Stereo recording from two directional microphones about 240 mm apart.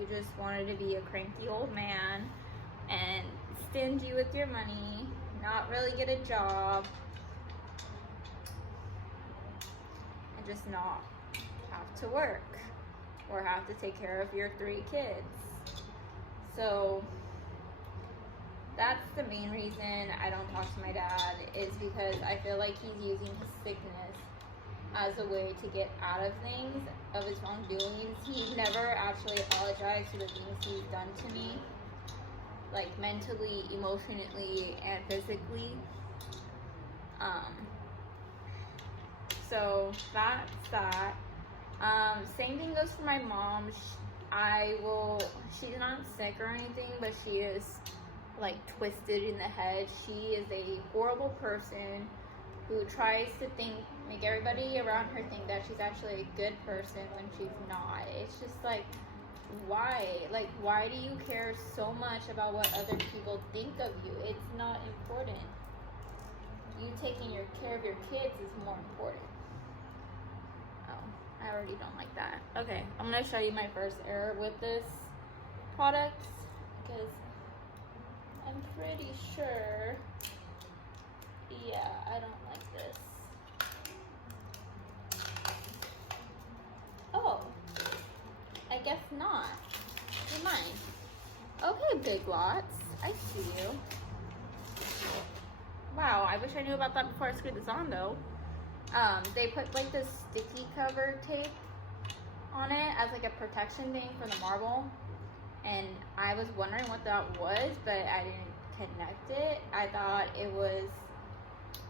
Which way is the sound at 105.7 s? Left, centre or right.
Centre.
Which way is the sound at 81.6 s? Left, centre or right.
Right.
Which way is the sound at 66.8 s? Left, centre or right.
Centre.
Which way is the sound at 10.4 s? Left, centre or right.
Centre.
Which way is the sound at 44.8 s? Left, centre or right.
Centre.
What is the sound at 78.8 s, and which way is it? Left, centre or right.
A woman's voice, centre.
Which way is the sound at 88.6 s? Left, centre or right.
Centre.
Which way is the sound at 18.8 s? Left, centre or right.
Centre.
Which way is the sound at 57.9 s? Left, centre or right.
Centre.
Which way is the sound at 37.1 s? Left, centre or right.
Centre.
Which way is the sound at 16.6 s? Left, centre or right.
Centre.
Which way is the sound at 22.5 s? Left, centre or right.
Centre.